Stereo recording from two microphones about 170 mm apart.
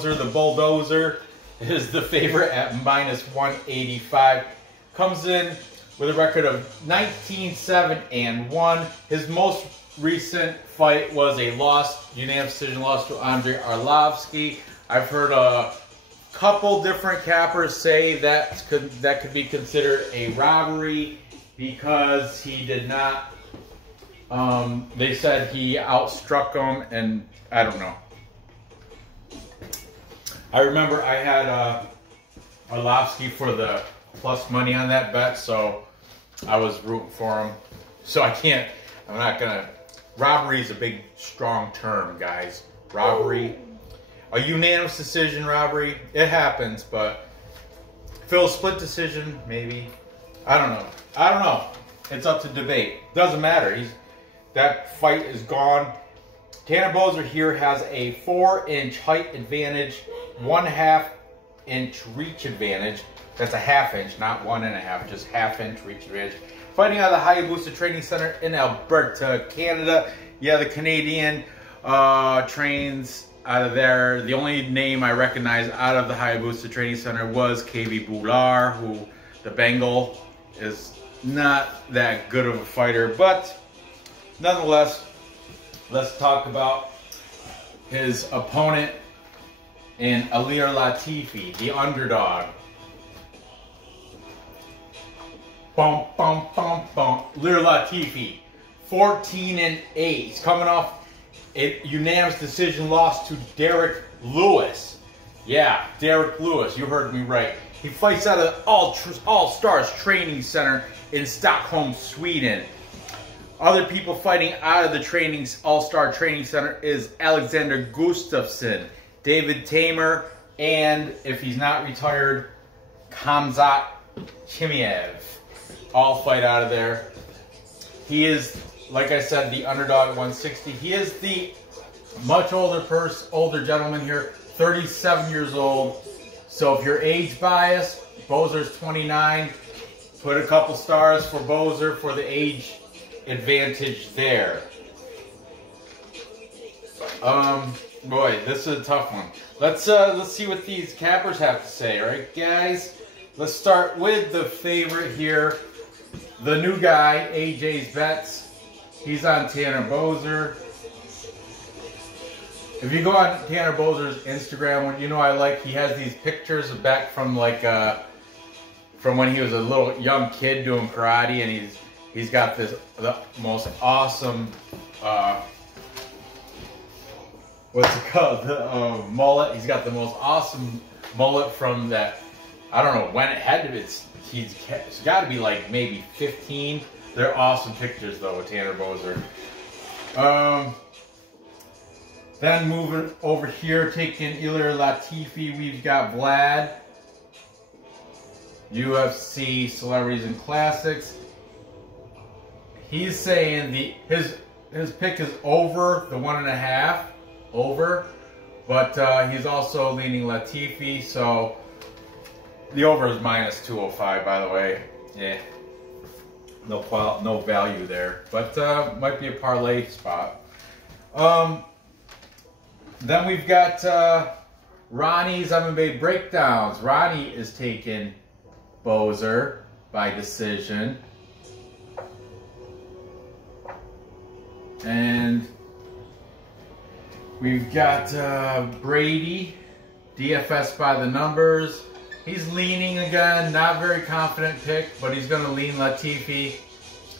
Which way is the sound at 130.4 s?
20° right (ahead or behind).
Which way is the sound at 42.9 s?
20° right (ahead or behind).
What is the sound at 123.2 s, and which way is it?
Speech, centre (ahead or behind).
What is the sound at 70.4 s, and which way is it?
Speech, centre (ahead or behind).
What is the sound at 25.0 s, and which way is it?
Speech, 30° right (ahead or behind).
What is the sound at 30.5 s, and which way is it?
Speech, 40° right (ahead or behind).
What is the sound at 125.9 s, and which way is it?
A man's voice, 35° right (ahead or behind).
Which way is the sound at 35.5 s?
30° right (ahead or behind).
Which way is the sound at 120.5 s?
5° left (ahead or behind).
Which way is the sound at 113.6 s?
15° right (ahead or behind).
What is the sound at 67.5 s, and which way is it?
Speech, 15° right (ahead or behind).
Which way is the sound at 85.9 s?
30° right (ahead or behind).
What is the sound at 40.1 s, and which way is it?
Speech, 20° right (ahead or behind).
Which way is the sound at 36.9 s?
20° right (ahead or behind).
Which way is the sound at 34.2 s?
15° right (ahead or behind).